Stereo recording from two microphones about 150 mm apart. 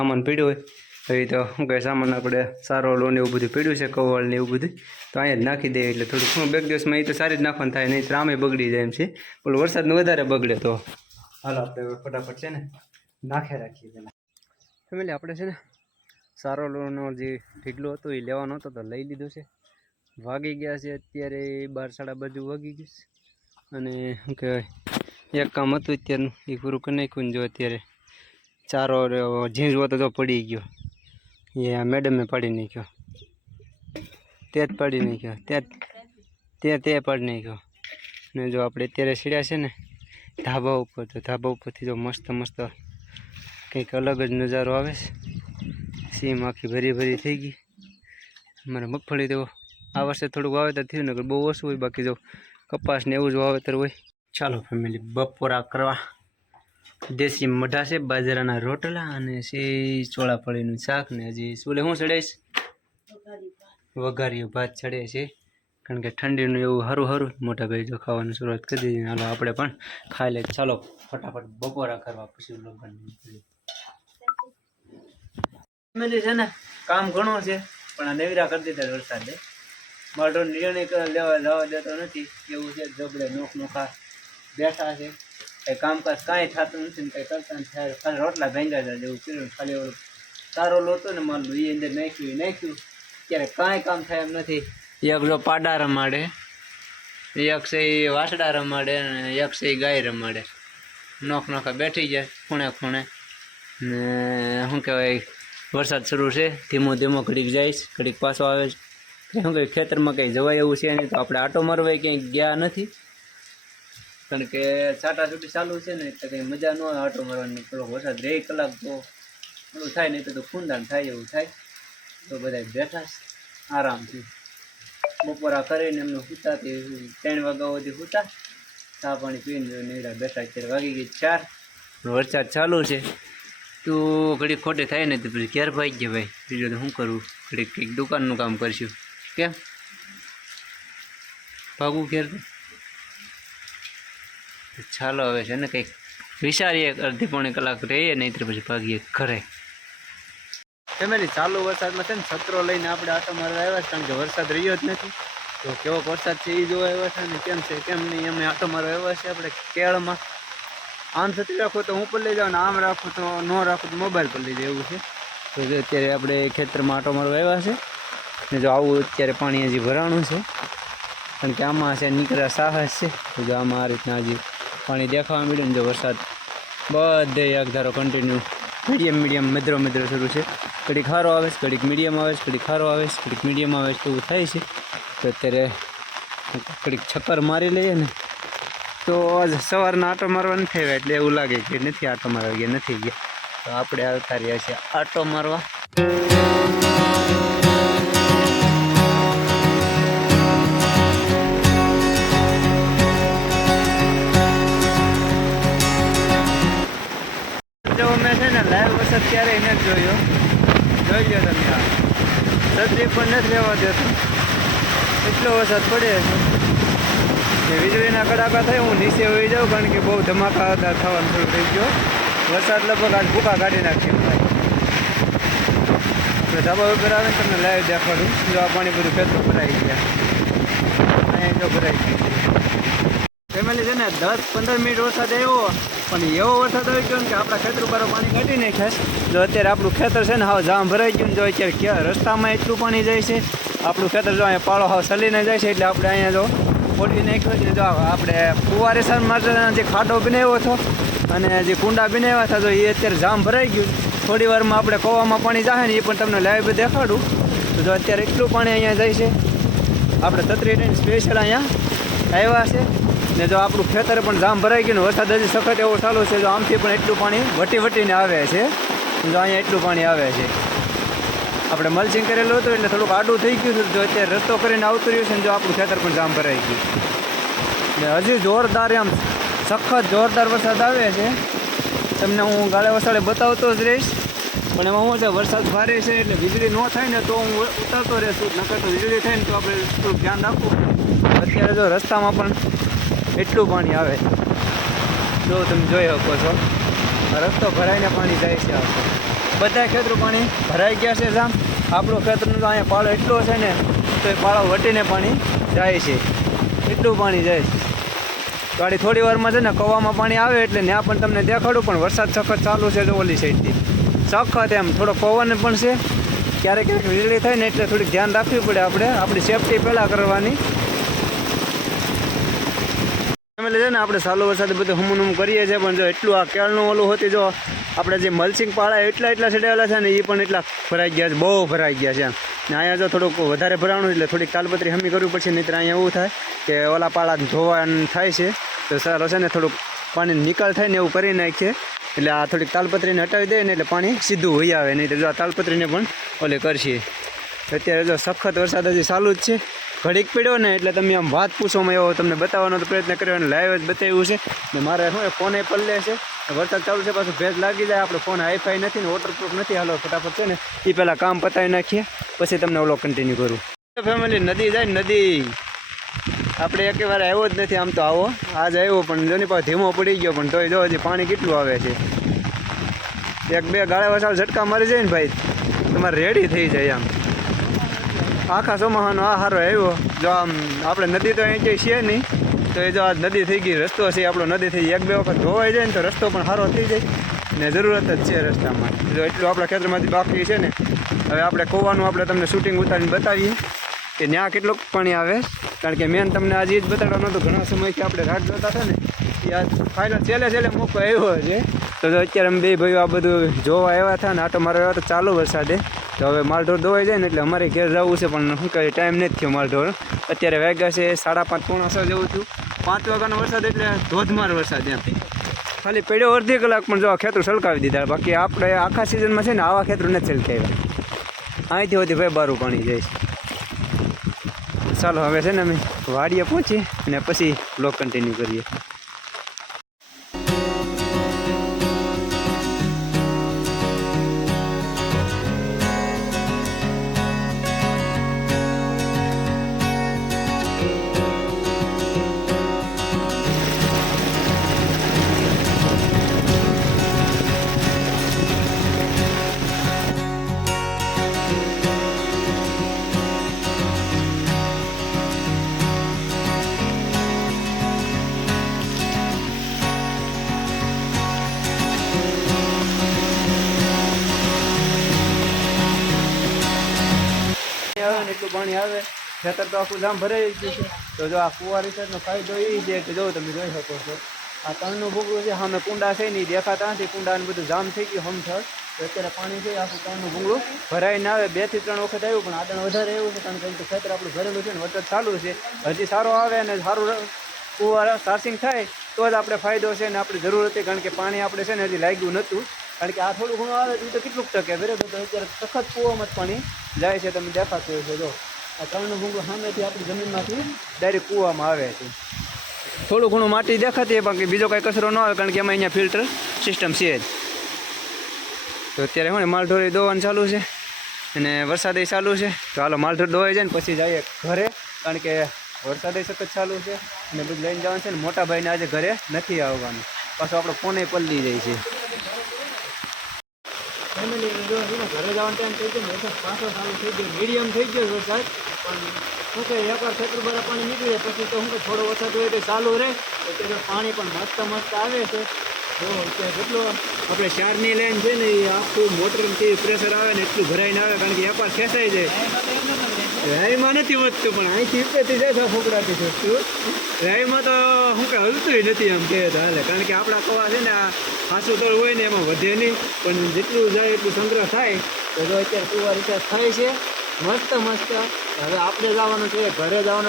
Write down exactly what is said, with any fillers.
સામાન પડ્યો હોય એ તો શું કહે સામાન આપણે સારો લોન એવું બધું પડ્યું છે કવળ ને એવું બધું તો અહીંયા જ નાખી દે એટલે થોડું શું બે દિવસમાં એ તો સારી જ નાખવાનું થાય નહીં તો આમે બગડી જાય એમ છે પણ વરસાદનું વધારે બગડે તો હાલો આપણે ફટાફટ છે ને નાખે રાખીએ પહેલાં ફેમિલી આપણે છે ને સારો લોનનો જે ઢીગલો હતો એ લેવાનો હતો તો લઈ લીધો છે વાગી ગયા છે અત્યારે બાર સાડા બાજુ વાગી ગયું છે અને શું કહેવાય એક કામ હતું અત્યારનું એ પૂરું કરી નાખ્યું ને જો અત્યારે ચારો ઝીંઝવો તો પડી ગયો એ આ મેડમે પાડી નાખ્યો તે જ પાડી નાખ્યો ત્યાં તે તે પાડી નાખ્યો ને જો આપણે અત્યારે સીડ્યા છે ને ધાબા ઉપર તો ધાબા ઉપરથી જો મસ્ત મસ્ત કંઈક અલગ જ નજારો આવે છે સીમ આખી ભરી ભરી થઈ ગઈ અમારે મગફળી તો આ વર્ષે થોડુંક વાવેતર થયું ને બહુ ઓછું હોય બાકી જો કપાસ ને એવું જ વાવેતર હોય ચાલો ફેમિલી બપોરા કરવા દેશી મઢા છે બાજરાના રોટલા અને સી ચોળાફળીનું શાક ને હજી શું શું ચડાવીશ વઘારીઓ ભાત ચડે છે કારણ કે ઠંડીનું એવું સારું સારું મોટા ભાઈ જો ખાવાનું શરૂઆત કરી દીધી હાલો આપણે પણ ખાઈ લે ચાલો ફટાફટ બપોરા કરવા પછી ફેમિલી છે ને કામ ઘણું છે પણ આ નેવરા કરી દીધા વરસાદે મારો નિર્ણય લેવા જવા દેતો નથી એવું છે જબડે નોખ નોખા બેઠા છે કંઈ કામકાજ કાંઈ થતું નથી ને કંઈ કરતા થાય ખાલી રોટલા ભેંગા જાય એવું કર્યું ખાલી ઓલું સારો લોતો ને મારું એ અંદર નાખ્યું એ નાખ્યું ત્યારે કાંઈ કામ થાય એમ નથી એક જો પાડા રમાડે એક છે એ વાસડા રમાડે અને એક છે એ ગાય રમાડે નોખ નોખા બેઠી જાય ખૂણે ખૂણે ને શું કહેવાય વરસાદ શરૂ છે ધીમો ધીમો ઘડીક જઈશ ઘડીક પાછો આવે છે શું કહે ખેતરમાં કંઈ જવાય એવું છે નહીં તો આપણે આટો મારવાય ક્યાંય ગયા નથી કારણ કે છાટાછૂટી ચાલુ છે ને એટલે કંઈ મજા ન આવે આટો મારવાની થોડોક વરસાદ રહે કલાક તો એવું થાય નહીં તો ખૂંદાણ થાય એવું થાય તો બધા બેઠા આરામથી બપોરા કરીને એમને સૂતા તે ત્રણ વાગ્યા સુધી સૂતા ચા પાણી પીને નીડા બેઠા અત્યારે વાગી ગઈ ચાર વરસાદ ચાલુ છે તો ઘડીક ખોટી થાય ને તો પછી ઘેર ભાઈ ગયા ભાઈ બીજું તો શું કરવું ઘડીક કંઈક દુકાનનું કામ કરશું કેમ ભાગવું ઘેર ચાલો હવે છે ને કંઈક વિચારીએ અડધી પોણી કલાક રહીએ નહીં તો પછી ભાગીએ ઘરે ફેમિલી ચાલુ વરસાદમાં છે ને છત્રો લઈને આપણે આટો મારવા આવ્યા છે કારણ કે વરસાદ રહ્યો જ નથી તો કેવો વરસાદ છે એ જોવા આવ્યા છે ને કેમ છે કેમ નહીં અમે આટો મારવા આવ્યા છે આપણે કેળમાં આમ છત્રી રાખો તો હું પર લઈ જાઉં ને આમ રાખું તો ન રાખું તો મોબાઈલ પર લઈ જાય એવું છે તો અત્યારે આપણે ખેતરમાં આટો મારવા આવ્યા છે ને જો આવું અત્યારે પાણી હજી ભરાણું છે કારણ કે આમાં છે નીકળ્યા સાહસ છે તો જો આમાં આ રીતના હજી પાણી દેખાવા મળ્યું ને જો વરસાદ બધે એક ધારો continue medium medium metro metro શરૂ છે ઘડીક ખારો આવે છે ઘડીક મીડિયમ આવે છે ઘડીક ખારો આવે છે ઘડીક મીડિયમ આવે છે એવું થાય છે તો અત્યારે ઘડીક છક્કર મારી લઈએ ને તો આજ સવારના આટો મારવા નથી આવ્યા એટલે એવું લાગે કે નથી આટો મારવા ગયા નથી ગયા તો આપણે આવતા રહ્યા છીએ આટો મારવા જો મેં છે ને લાઈવ વરસાદ ક્યારેય નથી જોયો જોઈ લો તમે આ છત્રી પણ નથી લેવા દેતો એટલો વરસાદ પડે છે વીજળીના કડાકા થાય હું નીચે હોઈ જાઉં કારણ કે બહુ ધમાકા થવાનું શરૂ થઈ ગયો વરસાદ લગભગ આજ ભૂકા કાઢી નાખીએ ભાઈ આપણે ધાબા ઉપર આવે ને તમને લાઈવ દેખાડું જો આ પાણી બધું ખેતરો ભરાઈ ગયા અહીંયા જો ભરાઈ ગયું ફેમિલી છે ને દસ પંદર મિનિટ વરસાદ આવ્યો પણ એવો વરસાદ આવી ગયો ને કે આપણા ખેતર ઉપર પાણી કાઢી નાખ્યા જો અત્યારે આપણું ખેતર છે ને હાવ જામ ભરાઈ ગયું ને જો અત્યારે રસ્તામાં એટલું પાણી જાય છે આપણું ખેતર જો અહીંયા પાળો હાવ સલીને જાય છે એટલે આપણે અહીંયા જો ખોટી નાખ્યો છે જો આપણે ફુવારે સાર માટે જે ખાડો બનાવ્યો હતો અને જે કુંડા બનાવ્યા હતા તો એ અત્યારે જામ ભરાઈ ગયું થોડી વારમાં આપણે કવામાં પાણી જાય ને એ પણ તમને લાઈવ દેખાડું તો જો અત્યારે એટલું પાણી અહીંયા જાય છે આપણે છત્રી લઈને સ્પેશિયલ અહીંયા આવ્યા છે ને જો આપણું ખેતર પણ જામ ભરાઈ ગયું ને વરસાદ હજી સખત એવો ચાલુ છે જો આમથી પણ એટલું પાણી વટી વટીને આવે છે જો અહીંયા એટલું પાણી આવે છે આપણે મલ્ચિંગ કરેલું હતું એટલે થોડુંક આડું થઈ ગયું છે જો અત્યારે રસ્તો કરીને આવતું રહ્યું છે ને જો આપણું ખેતર પણ જામ ભરાઈ ગયું ને હજી જોરદાર એમ સખત જોરદાર વરસાદ આવે છે તમને હું ગાળે વસાડે બતાવતો જ રહીશ પણ એમાં શું છે, વરસાદ ભારે છે એટલે વીજળી ન થાય ને તો હું ઉતરતો રહેશું, નકર તો વીજળી થાય ને તો આપણે થોડુંક ધ્યાન રાખવું. અત્યારે જો રસ્તામાં પણ એટલું પાણી આવે જો તમે જોઈ શકો છો, રસ્તો ભરાઈને પાણી જાય છે. આખો બધા ખેતરો પાણી ભરાઈ ગયા છે. જામ આપણો ખેતરનો તો અહીંયા પાળો એટલો છે ને તો એ પાળો વટીને પાણી જાય છે, એટલું પાણી જાય છે. ગાડી થોડી વારમાં છે ને કવામાં પાણી આવે એટલે ત્યાં પણ તમને દેખાડું, પણ વરસાદ સખત ચાલુ છે જો ઓલી સાઈડથી સખત, એમ થોડો પવન પણ છે, ક્યારેક ક્યારેક વીજળી થાય ને એટલે થોડીક ધ્યાન રાખવી પડે આપણે, આપણી સેફટી પહેલાં કરવાની. એટલે છે ને આપણે ચાલુ વરસાદે બધું હમું હમું કરીએ છીએ, પણ જો એટલું આ કેળનું ઓલું હોતી જો આપણે જે મલ્ચિંગ પાળા એટલા એટલા છેડાવેલા છે ને એ પણ એટલા ભરાઈ ગયા છે, બહુ ભરાઈ ગયા છે. ને અહીંયા જો થોડુંક વધારે ભરાણું એટલે થોડીક તાલપત્રી હમી કરવી પડશે, નહીં તો અહીંયા એવું થાય કે ઓલા પાળા ધોવાનું થાય છે તો સારો છે ને થોડુંક પાણી નિકાલ થાય ને એવું કરી નાખીએ, એટલે આ થોડીક તાલપત્રીને હટાવી દઈએ ને એટલે પાણી સીધું વહી આવે, નહીં તો જો આ તાલપત્રીને પણ ઓલે કરશે. અત્યારે જો સખત વરસાદ હજી ચાલુ જ છે, ઘડીક પડ્યો ને એટલે તમે આમ વાત પૂછવામાં એવો તમને બતાવવાનો તો પ્રયત્ન કર્યો અને લાઈવ જ બતાવ્યું છે. ને મારે શું ફોને પલ્લે છે, વરસાદ ચાલુ છે પાછું ભેજ લાગી જાય, આપણે ફોન હાઈફાઈ નથી ને વોટરપ્રૂફ નથી. હાલો ફટાફટ છે ને એ પહેલાં કામ પતાવી નાખીએ પછી તમને ઓલો કન્ટિન્યુ કરું. ફેમિલી નદી જાય નદી, આપણે એક વાર આવ્યો જ નથી આમ તો, આવો આજ આવ્યો પણ જોની પાસે ધીમો પડી ગયો, પણ તોય જો હજી પાણી કેટલું આવે છે. એક બે ગાળા વસાળ ઝટકા મારી જાય ને ભાઈ તમારે રેડી થઈ જાય આમ. આખા ચોમાસાનો આ હારો આવ્યો જો આમ, આપણે નદી તો અહીં ક્યાંય છે નહીં તો એ જો આ નદી થઈ ગઈ, રસ્તો છે આપણો નદી થઈ એક બે વખત ધોવાઈ જાય ને તો રસ્તો પણ સારો થઈ જાય ને જરૂરત જ છે રસ્તામાં. જો એટલું આપણા ખેતરમાંથી બાકી છે ને, હવે આપણે કૂવાનું આપણે તમને શૂટિંગ ઉતારીને બતાવીએ કે ત્યાં કેટલું પાણી આવે, કારણ કે મેન તમને આજે જ બતાડવાનું હતું. ઘણા સમયથી આપણે રાત જોતા હતા ને એ આજ ફાઇનલ છેલ્લે છેલ્લે મોકો આવ્યો છે. તો અત્યારે અમે બે ભાઈઓ આ બધું જોવા આવ્યા હતા ને આટો મારો આવ્યા તો ચાલુ વરસાદે, તો હવે માલઢોર ધોવાઈ જાય ને એટલે અમારે ઘેર જવું છે, પણ શું કહે ટાઈમ નથી થયો માલઢોર. અત્યારે વાગ્યા છે સાડા પાંચ પોણા છ જેવું થયું, પાંચ વાગ્યાનો વરસાદ એટલે ધોધમાર વરસાદ એમ. ખાલી પડ્યો અડધી કલાક પણ જો ખેતરું છલકાવી દીધા, બાકી આપણે આખા સિઝનમાં છે ને આવા ખેતરું નથી છલકાવ્યા. અહીંથી હોતી ભાઈ બારું પાણી જાય છે. ચાલો હવે છે ને અમે વાડીએ પહોંચીએ અને પછી બ્લોગ કન્ટિન્યુ કરીએ. એટલું પાણી આવે ખેતર તો આખું જામ ભરાઈ ગયું છે. તો જો આ કુંવા રિસર્ચનો ફાયદો એ છે કે જો તમે જોઈ શકો છો આ તણનું ભૂંગળું છે, સામે કુંડા છે નહીં દેખાતા નથી, કુંડાને બધું જામ થઈ ગયું હમથળ. તો અત્યારે પાણી છે આખું તણનું ભૂંગળું ભરાઈ ના આવે, બે થી ત્રણ વખત આવ્યું પણ આદણ વધારે આવ્યું છે, કારણ કે ખેતર આપણું ભરેલું છે ને વરસાદ ચાલુ છે. હજી સારો આવે અને સારું કુંવા ચાર્જિંગ થાય તો જ આપણે ફાયદો છે ને આપણી જરૂર હતી, કારણ કે પાણી આપણે છે ને હજી લાગ્યું નહોતું, કારણ કે આ થોડું ઘણું આવે તો કેટલુંક ટકે બરાબર. તો અત્યારે સખત કૂવામાં જ પાણી જાય છે, તમે દેખાતું હોય છે. જો આ ત્રણનું ભૂંગળું સામેથી આપણી જમીનમાંથી ડાયરેક્ટ કૂવામાં આવે છે. થોડું ઘણું માટી દેખાતી હોય બાકી બીજો કાંઈ કચરો ન આવે, કારણ કે એમાં અહીંયા ફિલ્ટર સિસ્ટમ છે જ. તો અત્યારે શું માલઢોરી દોવાનું ચાલુ છે અને વરસાદે ચાલુ છે. તો હાલો માલઢોર દોવાઈ જાય ને પછી જઈએ ઘરે, કારણ કે વરસાદે સખત ચાલુ છે અને બધું લઈને જવાનું છે ને. મોટા ભાઈને આજે ઘરે નથી આવવાનું, પાછું આપણો ફોને પલળી જાય છે. ફેમિલી જો ઘરે જવાનો ટાઈમ થઈ ગયો, વરસાદ પાછો ચાલુ થઈ ગયો, મીડિયમ થઈ ગયો વરસાદ. પણ શું કહે એકવાર ખેતર બધા પાણી નીકળે પછી તો શું કે થોડો વરસાદ હોય તો ચાલુ રહે. અત્યારે પાણી પણ મસ્ત મસ્ત આવે છે. તો અત્યારે જેટલો આપણે ચારની લાઈન છે ને એ આખું મોટરથી પ્રેશર આવે ને એટલું ભરાઈને આવે, કારણ કે એકવાર ખેંચાઈ જાય. રાઈમાં નથી વધતું પણ અહીંથી ઉપરથી જાય તો ફોકડાથી થતું. રાઈમાં તો શું કે હલતું નથી એમ કહે તો હાલે, કારણ કે આપણા કવા છે ને આ ખાસું તળ હોય ને એમાં વધે નહીં, પણ જેટલું જાય એટલું સંગ્રહ થાય. તો જો અત્યારે કુવા રિચાર્જ થાય છે મસ્ત મસ્ત. હવે આપણે જવાનું છે ઘરે જવાનું.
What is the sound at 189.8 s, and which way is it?
Speech, 5° left (ahead or behind).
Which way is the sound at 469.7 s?
5° right (ahead or behind).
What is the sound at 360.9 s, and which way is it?
Speech, 5° right (ahead or behind).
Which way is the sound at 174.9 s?
45° left (ahead or behind).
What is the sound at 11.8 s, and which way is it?
Speech, 15° right (ahead or behind).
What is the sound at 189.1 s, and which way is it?
Speech, 25° left (ahead or behind).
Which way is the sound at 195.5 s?
Centre (ahead or behind).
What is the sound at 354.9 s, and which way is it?
Speech, 15° right (ahead or behind).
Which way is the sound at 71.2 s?
15° right (ahead or behind).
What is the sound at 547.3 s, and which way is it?
Speech, 90° right.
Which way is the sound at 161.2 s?
5° right (ahead or behind).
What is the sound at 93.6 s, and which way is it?
Speech, 5° left (ahead or behind).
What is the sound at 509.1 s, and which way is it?
Speech, 10° left (ahead or behind).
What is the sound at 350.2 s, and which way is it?
Speech, 25° right (ahead or behind).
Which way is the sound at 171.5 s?
25° left (ahead or behind).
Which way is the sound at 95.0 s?
25° left (ahead or behind).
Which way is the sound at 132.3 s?
20° left (ahead or behind).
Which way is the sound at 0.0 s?
Centre (ahead or behind).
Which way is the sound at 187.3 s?
30° left (ahead or behind).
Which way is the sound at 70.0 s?
Centre (ahead or behind).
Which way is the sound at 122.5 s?
10° right (ahead or behind).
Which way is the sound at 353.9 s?
30° right (ahead or behind).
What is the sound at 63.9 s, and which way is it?
Speech, 10° left (ahead or behind).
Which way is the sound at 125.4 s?
10° right (ahead or behind).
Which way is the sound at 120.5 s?
15° right (ahead or behind).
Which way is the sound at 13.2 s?
5° right (ahead or behind).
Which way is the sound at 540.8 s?
90° right.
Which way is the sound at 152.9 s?
10° right (ahead or behind).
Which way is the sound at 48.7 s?
5° right (ahead or behind).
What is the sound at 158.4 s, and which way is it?
Speech, centre (ahead or behind).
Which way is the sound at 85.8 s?
10° left (ahead or behind).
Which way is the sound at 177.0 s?
50° left (ahead or behind).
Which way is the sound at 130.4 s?
10° right (ahead or behind).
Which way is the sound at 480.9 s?
Centre (ahead or behind).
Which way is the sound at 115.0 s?
Centre (ahead or behind).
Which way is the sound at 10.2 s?
40° right (ahead or behind).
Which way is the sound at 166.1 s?
30° left (ahead or behind).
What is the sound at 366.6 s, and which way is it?
Speech, 10° right (ahead or behind).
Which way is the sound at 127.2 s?
10° right (ahead or behind).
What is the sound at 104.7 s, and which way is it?
Speech, 5° right (ahead or behind).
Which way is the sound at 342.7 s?
25° right (ahead or behind).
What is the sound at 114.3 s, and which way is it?
Speech, 20° right (ahead or behind).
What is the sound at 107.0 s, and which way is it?
Speech, 25° left (ahead or behind).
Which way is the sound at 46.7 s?
15° right (ahead or behind).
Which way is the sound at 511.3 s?
Centre (ahead or behind).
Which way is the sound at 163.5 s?
5° left (ahead or behind).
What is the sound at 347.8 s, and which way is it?
Speech, 15° right (ahead or behind).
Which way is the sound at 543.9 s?
80° right.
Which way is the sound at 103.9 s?
15° left (ahead or behind).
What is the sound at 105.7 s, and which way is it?
A man's voice, 15° left (ahead or behind).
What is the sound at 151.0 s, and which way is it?
Speech, 5° right (ahead or behind).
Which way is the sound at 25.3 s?
Centre (ahead or behind).